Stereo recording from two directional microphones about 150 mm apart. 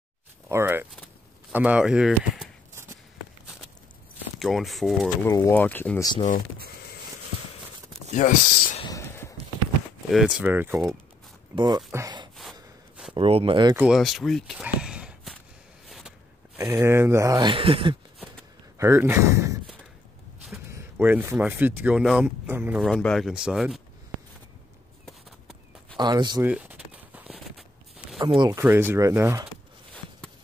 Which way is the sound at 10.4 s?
15° right (ahead or behind).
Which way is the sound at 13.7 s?
5° right (ahead or behind).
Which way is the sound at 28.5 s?
15° right (ahead or behind).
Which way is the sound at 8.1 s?
60° left (ahead or behind).